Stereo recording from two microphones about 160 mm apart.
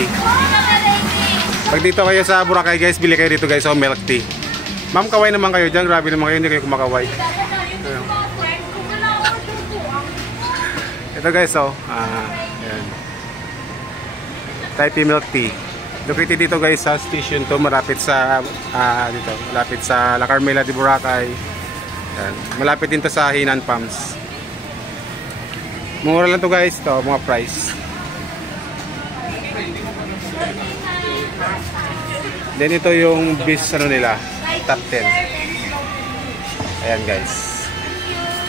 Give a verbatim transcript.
Pag dito kayo sa Boracay guys, bili kayo dito guys, oh, milk tea. Ma'am, kaway naman kayo dyan. Grabe naman kayo, hindi kayo kumakaway. Ayan. Ito guys, oh. Ah, ayan. Type milk tea. Located dito guys sa station to, malapit sa uh, dito, malapit sa La Carmela de Boracay. Ayan. Malapit din to sa Hinan Palms. Mura lang to guys, to mga price. Then ito yung bis ano nila, top ten. Ayan guys.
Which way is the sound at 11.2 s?
10° left (ahead or behind).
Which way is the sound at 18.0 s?
Centre (ahead or behind).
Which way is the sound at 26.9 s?
15° right (ahead or behind).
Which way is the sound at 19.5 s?
Centre (ahead or behind).